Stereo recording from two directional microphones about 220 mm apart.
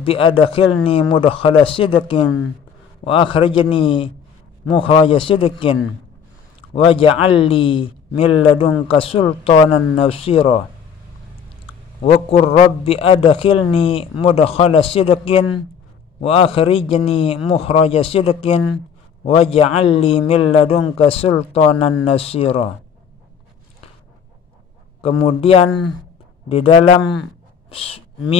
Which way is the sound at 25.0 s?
25° left (ahead or behind).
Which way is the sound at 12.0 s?
25° left (ahead or behind).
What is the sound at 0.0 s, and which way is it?
A man's voice, 25° left (ahead or behind).